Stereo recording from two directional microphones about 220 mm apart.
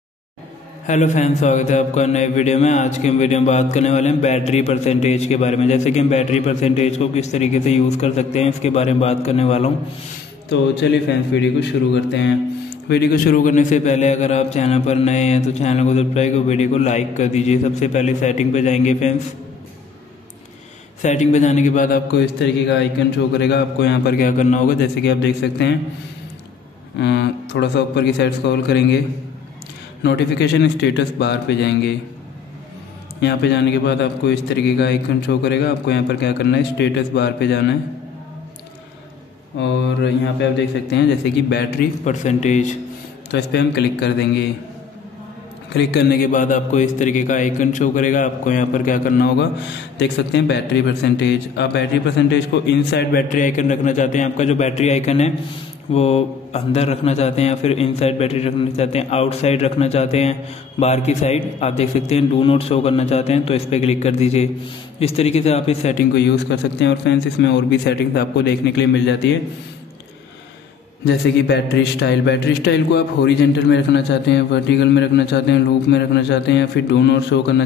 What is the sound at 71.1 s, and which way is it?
Speech, 50° left (ahead or behind).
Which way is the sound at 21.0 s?
30° left (ahead or behind).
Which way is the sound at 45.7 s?
50° left (ahead or behind).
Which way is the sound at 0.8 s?
35° left (ahead or behind).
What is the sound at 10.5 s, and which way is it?
A man's voice, 55° left (ahead or behind).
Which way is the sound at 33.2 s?
50° left (ahead or behind).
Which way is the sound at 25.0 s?
50° left (ahead or behind).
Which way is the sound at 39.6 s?
55° left (ahead or behind).